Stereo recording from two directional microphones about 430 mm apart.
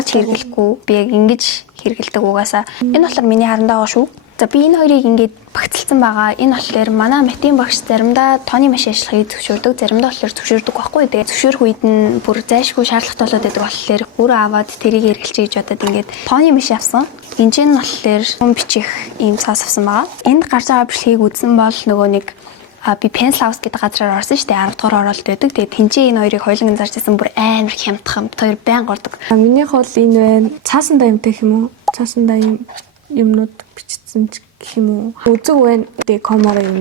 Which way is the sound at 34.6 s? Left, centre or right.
Right.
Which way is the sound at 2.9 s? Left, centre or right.
Left.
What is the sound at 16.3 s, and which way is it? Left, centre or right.
Speech, left.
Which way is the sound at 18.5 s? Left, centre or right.
Left.